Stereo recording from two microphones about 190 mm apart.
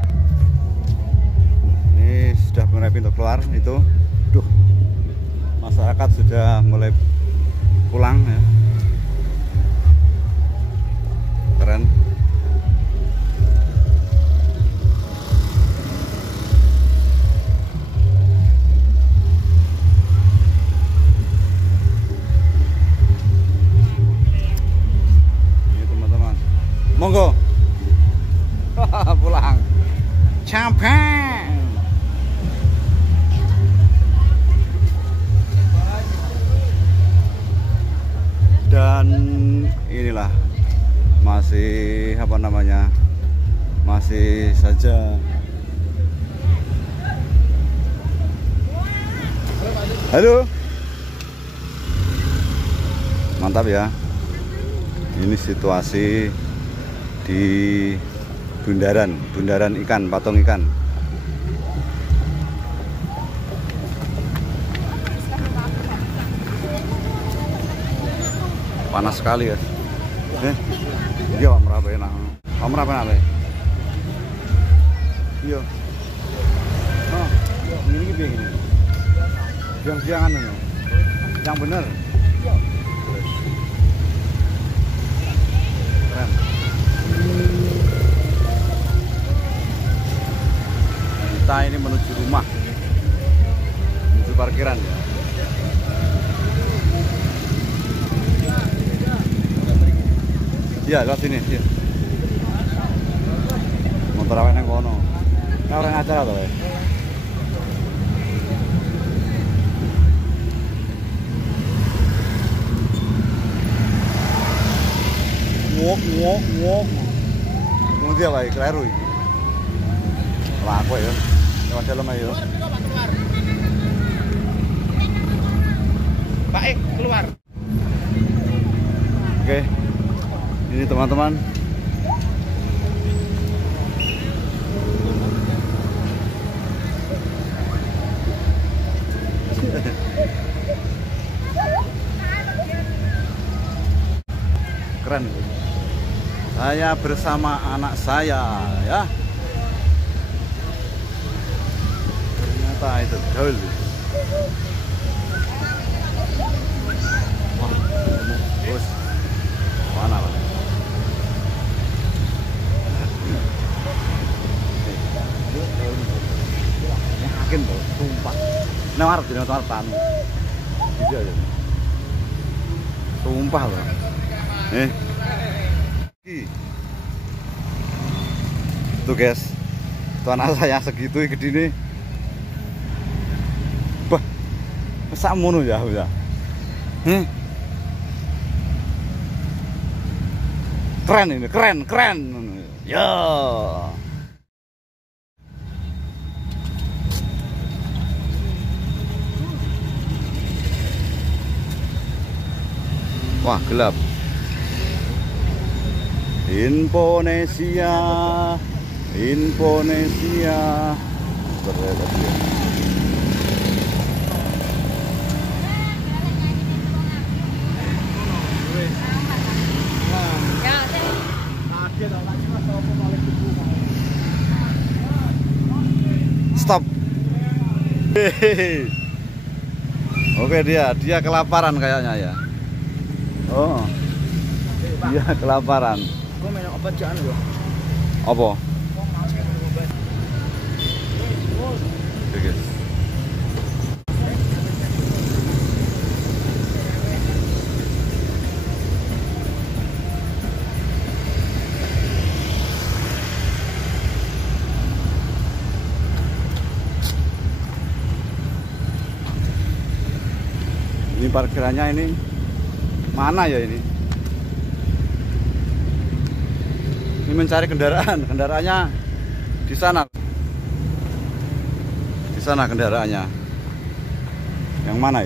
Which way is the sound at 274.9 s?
15° right (ahead or behind).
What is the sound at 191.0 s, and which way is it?
Speech, 10° right (ahead or behind).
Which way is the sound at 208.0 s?
20° right (ahead or behind).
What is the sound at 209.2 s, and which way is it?
Speech, 10° right (ahead or behind).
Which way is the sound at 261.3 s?
15° right (ahead or behind).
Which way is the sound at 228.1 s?
Centre (ahead or behind).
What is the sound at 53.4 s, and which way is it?
Speech, 5° right (ahead or behind).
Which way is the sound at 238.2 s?
5° right (ahead or behind).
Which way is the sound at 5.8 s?
10° right (ahead or behind).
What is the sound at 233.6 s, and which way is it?
Speech, 20° left (ahead or behind).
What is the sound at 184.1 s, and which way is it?
Speech, 5° right (ahead or behind).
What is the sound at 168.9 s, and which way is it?
Speech, 5° right (ahead or behind).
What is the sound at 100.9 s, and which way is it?
Speech, 10° right (ahead or behind).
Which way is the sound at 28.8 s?
5° left (ahead or behind).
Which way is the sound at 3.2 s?
Centre (ahead or behind).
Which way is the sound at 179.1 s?
5° right (ahead or behind).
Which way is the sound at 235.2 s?
10° left (ahead or behind).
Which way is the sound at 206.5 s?
5° right (ahead or behind).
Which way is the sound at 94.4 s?
10° right (ahead or behind).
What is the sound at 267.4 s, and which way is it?
Speech, centre (ahead or behind).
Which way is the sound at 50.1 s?
15° left (ahead or behind).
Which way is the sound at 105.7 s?
15° right (ahead or behind).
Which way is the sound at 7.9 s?
Centre (ahead or behind).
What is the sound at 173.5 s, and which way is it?
Speech, 10° right (ahead or behind).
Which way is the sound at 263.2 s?
5° right (ahead or behind).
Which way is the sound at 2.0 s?
Centre (ahead or behind).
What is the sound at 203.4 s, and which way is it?
Speech, 5° right (ahead or behind).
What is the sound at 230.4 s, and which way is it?
Speech, centre (ahead or behind).